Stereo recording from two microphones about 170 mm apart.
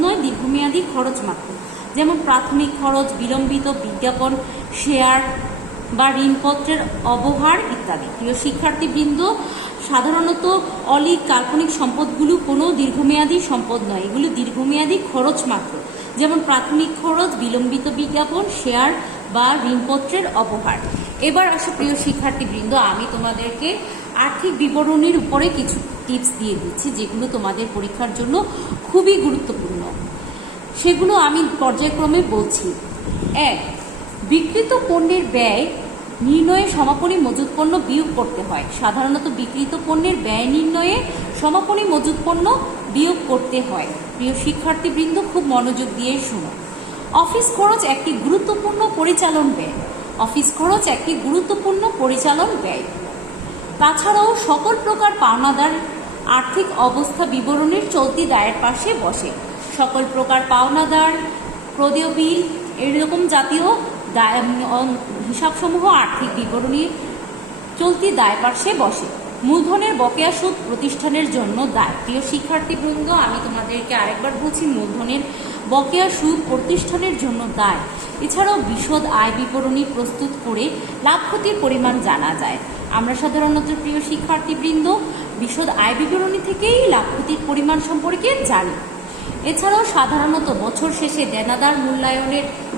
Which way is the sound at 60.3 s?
35° right (ahead or behind).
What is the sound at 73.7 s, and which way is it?
A woman's voice, 60° right (ahead or behind).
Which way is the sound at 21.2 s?
55° right (ahead or behind).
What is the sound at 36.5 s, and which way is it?
A woman's voice, 35° right (ahead or behind).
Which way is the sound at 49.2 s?
40° right (ahead or behind).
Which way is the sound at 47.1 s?
30° right (ahead or behind).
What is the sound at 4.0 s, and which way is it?
A woman's voice, 40° right (ahead or behind).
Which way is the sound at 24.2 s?
55° right (ahead or behind).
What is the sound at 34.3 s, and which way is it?
A woman's voice, 25° right (ahead or behind).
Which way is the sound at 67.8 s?
35° right (ahead or behind).